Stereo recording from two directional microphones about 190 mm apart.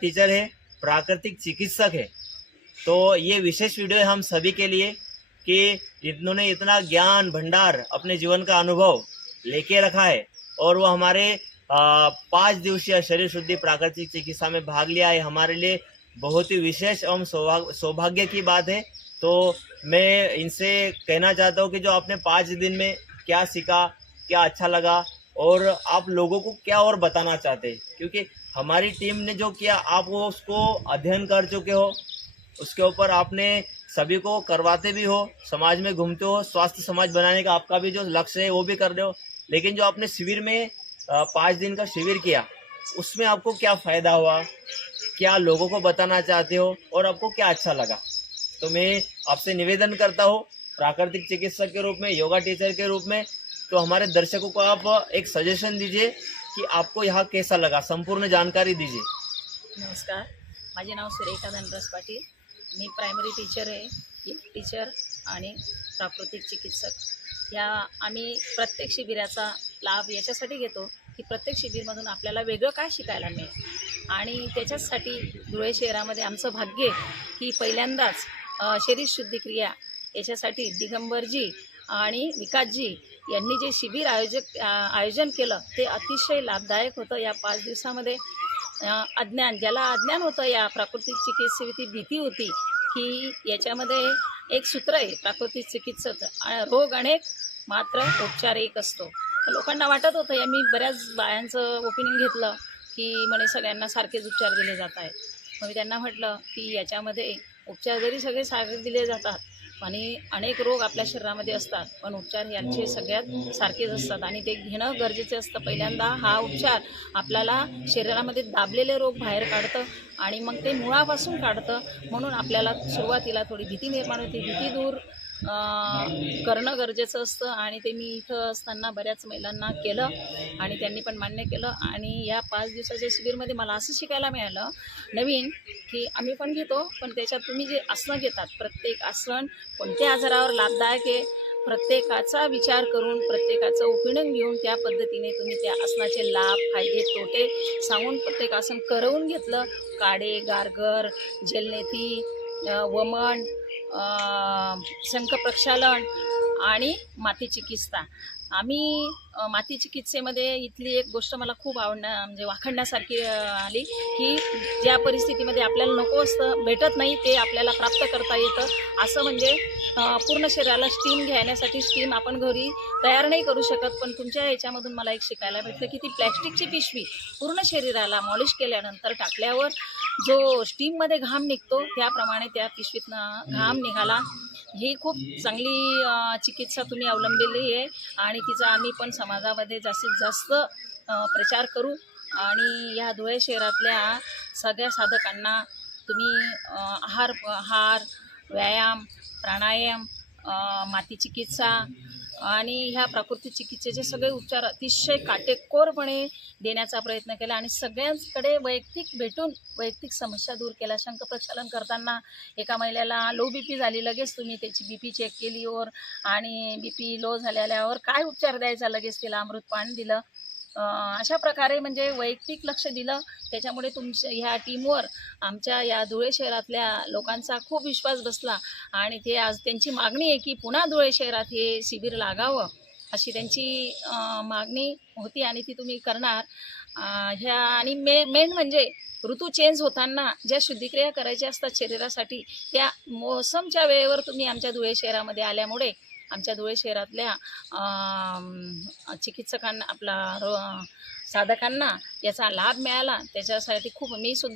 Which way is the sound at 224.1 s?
35° right (ahead or behind).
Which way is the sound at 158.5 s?
30° right (ahead or behind).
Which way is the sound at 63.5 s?
30° right (ahead or behind).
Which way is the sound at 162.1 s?
30° right (ahead or behind).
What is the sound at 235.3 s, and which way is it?
Speech, 40° right (ahead or behind).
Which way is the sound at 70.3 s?
35° right (ahead or behind).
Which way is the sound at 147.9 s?
35° right (ahead or behind).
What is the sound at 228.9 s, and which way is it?
Speech, 35° right (ahead or behind).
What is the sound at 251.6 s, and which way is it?
Speech, 35° right (ahead or behind).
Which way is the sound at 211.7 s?
5° right (ahead or behind).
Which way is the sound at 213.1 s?
10° left (ahead or behind).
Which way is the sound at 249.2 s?
35° right (ahead or behind).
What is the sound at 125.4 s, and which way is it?
Speech, 30° right (ahead or behind).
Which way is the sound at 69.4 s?
30° right (ahead or behind).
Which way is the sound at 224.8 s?
10° right (ahead or behind).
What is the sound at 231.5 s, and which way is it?
Speech, 35° right (ahead or behind).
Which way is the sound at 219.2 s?
15° right (ahead or behind).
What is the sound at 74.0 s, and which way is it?
Speech, 30° right (ahead or behind).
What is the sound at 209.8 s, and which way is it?
Speech, 10° right (ahead or behind).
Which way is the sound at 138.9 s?
30° right (ahead or behind).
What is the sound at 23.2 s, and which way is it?
A man's voice, 40° right (ahead or behind).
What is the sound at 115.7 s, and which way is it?
Speech, 35° right (ahead or behind).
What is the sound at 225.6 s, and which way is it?
Speech, 40° right (ahead or behind).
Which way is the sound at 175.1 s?
35° right (ahead or behind).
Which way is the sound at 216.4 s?
15° right (ahead or behind).